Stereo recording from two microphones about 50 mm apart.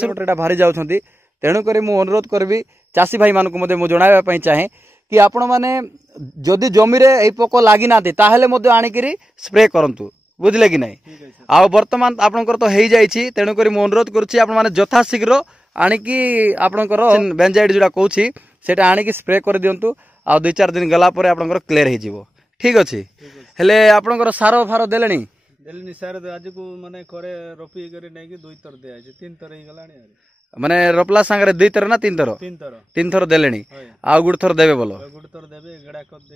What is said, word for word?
एटा बाहरी जाउछंती तेणु करी मु अनुरोध करबी चासी भाई मानकु मते मु जणाइबा पई चाहे कि आपण माने जदि जमी रे एई पोक लागि नाते ताहेले मते आनी करी स्प्रे करंतु बुझले कि नै आ वर्तमान आपनकर तो हेई जाईछि तेणु करी मु अनुरोध करूछि आपण माने यथा शीघ्र आनी कि आपनकर बेंजाइड जोडा कहूछि सेटा आनी कि स्प्रे कर दियंतु आ दो चार दिन गला परे आपनकर क्लियर हे जिवो ठीक अछि हेले आपनकर सारो फारो देलेनी देलेनी सार आज को माने करे रोपी करे नै कि दुई तर दे आछि तीन तर हे गलानी माने रोपला संगे दुई तर ना तीन तर तीन तर तीन थर देलेनी आ गुड थर देबे बोलो गुड थर देबे गडा कर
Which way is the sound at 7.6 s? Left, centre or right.
Right.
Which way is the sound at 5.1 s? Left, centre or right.
Right.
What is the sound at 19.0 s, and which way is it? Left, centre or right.
Speech, right.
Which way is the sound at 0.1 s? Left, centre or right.
Right.